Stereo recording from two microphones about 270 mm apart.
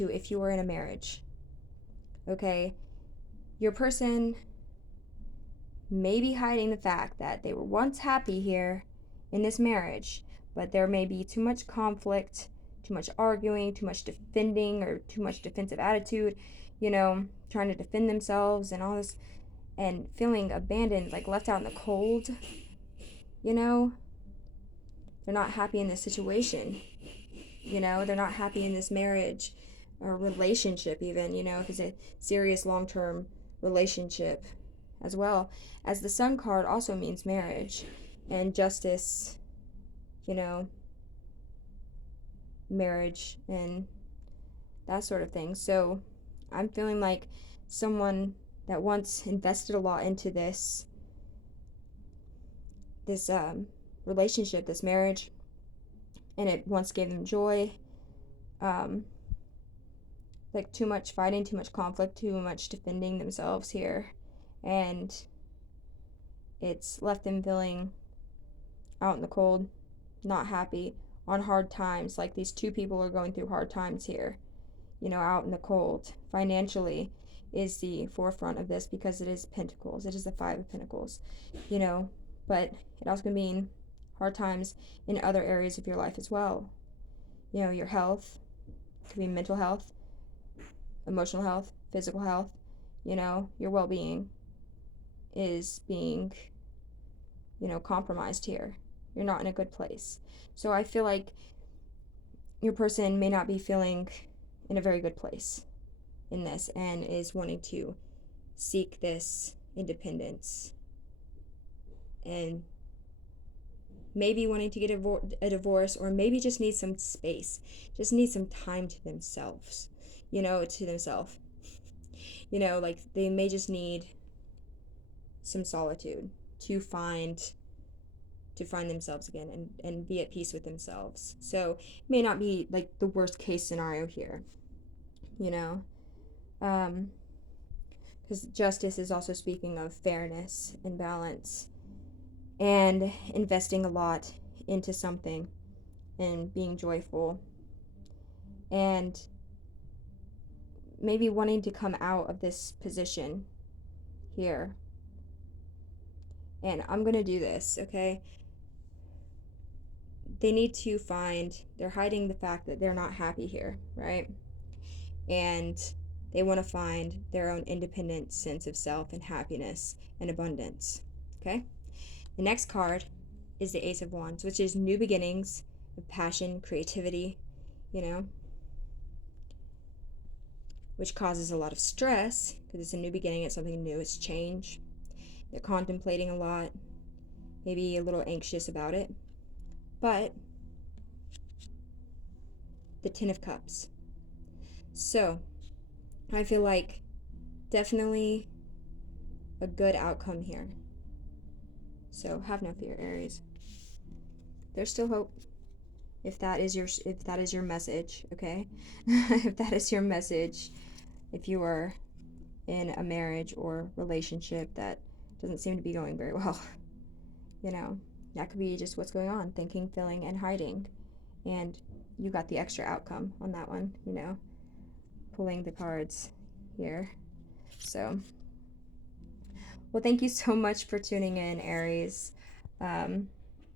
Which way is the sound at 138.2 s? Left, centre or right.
Centre.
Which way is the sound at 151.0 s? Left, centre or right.
Centre.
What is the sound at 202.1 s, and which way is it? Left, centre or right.
Speech, left.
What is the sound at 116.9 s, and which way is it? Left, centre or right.
Speech, left.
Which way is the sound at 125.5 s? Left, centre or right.
Left.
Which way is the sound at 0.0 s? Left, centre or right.
Centre.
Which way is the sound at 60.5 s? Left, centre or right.
Centre.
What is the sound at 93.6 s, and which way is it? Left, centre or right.
Speech, centre.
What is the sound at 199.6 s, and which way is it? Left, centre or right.
Speech, left.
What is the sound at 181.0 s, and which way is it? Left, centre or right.
Speech, left.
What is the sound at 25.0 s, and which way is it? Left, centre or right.
Speech, centre.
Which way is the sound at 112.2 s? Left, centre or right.
Left.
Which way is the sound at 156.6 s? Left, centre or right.
Centre.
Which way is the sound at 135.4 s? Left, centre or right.
Centre.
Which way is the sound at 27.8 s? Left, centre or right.
Centre.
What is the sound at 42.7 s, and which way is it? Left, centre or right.
Speech, centre.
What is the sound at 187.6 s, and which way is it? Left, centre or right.
Speech, left.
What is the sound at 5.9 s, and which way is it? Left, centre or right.
A woman's voice, centre.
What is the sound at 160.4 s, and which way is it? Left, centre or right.
A woman's voice, left.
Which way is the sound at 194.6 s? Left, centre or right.
Left.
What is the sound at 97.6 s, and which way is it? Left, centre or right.
Speech, centre.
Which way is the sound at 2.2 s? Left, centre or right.
Centre.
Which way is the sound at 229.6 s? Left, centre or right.
Centre.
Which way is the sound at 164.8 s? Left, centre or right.
Left.